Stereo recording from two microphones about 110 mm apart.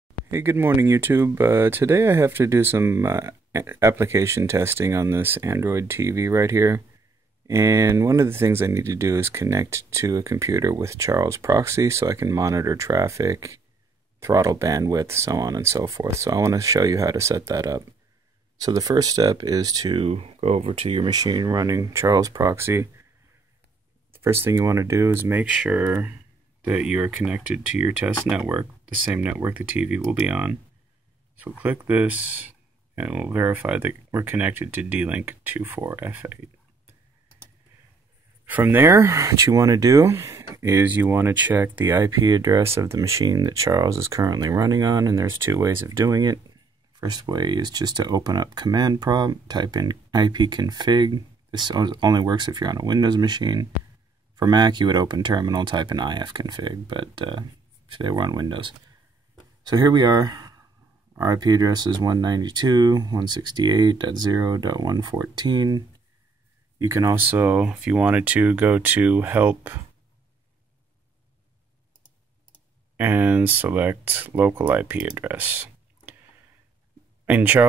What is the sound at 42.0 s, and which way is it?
Speech, 35° right (ahead or behind).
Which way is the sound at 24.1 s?
20° right (ahead or behind).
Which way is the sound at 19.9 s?
65° right (ahead or behind).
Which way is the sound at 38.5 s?
20° right (ahead or behind).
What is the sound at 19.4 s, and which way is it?
Speech, 35° right (ahead or behind).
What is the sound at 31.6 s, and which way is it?
Speech, 15° right (ahead or behind).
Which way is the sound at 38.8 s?
25° right (ahead or behind).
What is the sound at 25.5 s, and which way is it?
Speech, 10° right (ahead or behind).